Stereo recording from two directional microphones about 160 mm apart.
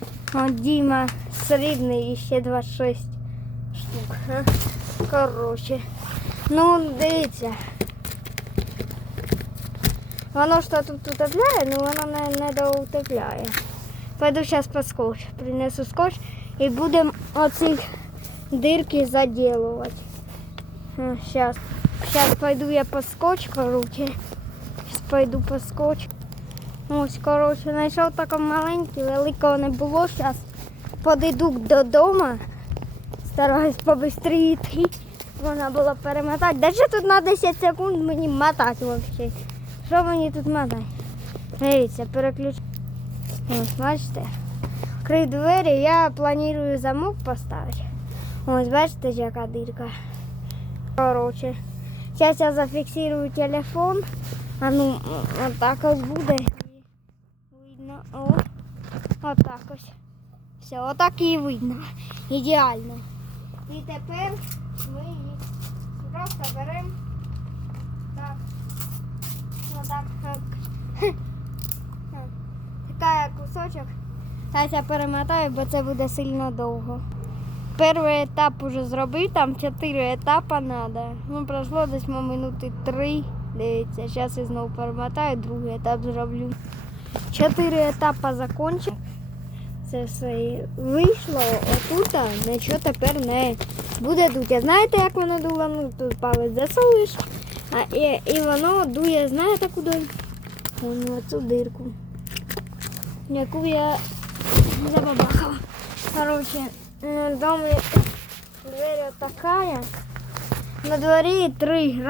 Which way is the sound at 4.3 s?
15° left (ahead or behind).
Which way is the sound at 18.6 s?
35° left (ahead or behind).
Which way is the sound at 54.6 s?
20° left (ahead or behind).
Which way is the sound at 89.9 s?
10° left (ahead or behind).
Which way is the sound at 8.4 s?
40° left (ahead or behind).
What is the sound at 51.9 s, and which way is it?
Speech, 20° left (ahead or behind).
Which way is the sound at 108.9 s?
25° left (ahead or behind).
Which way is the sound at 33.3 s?
20° left (ahead or behind).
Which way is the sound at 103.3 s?
40° left (ahead or behind).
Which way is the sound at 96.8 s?
40° left (ahead or behind).